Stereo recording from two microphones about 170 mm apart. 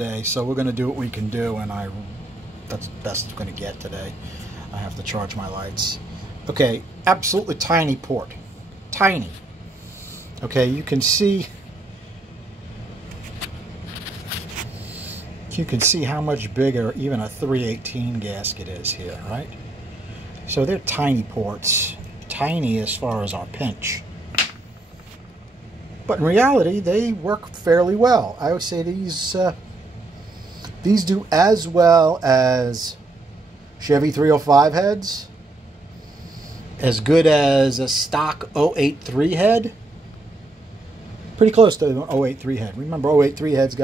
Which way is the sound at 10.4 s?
15° right (ahead or behind).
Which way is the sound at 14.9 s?
10° right (ahead or behind).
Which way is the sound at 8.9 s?
15° right (ahead or behind).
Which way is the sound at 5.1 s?
25° right (ahead or behind).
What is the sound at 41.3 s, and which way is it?
Speech, 40° right (ahead or behind).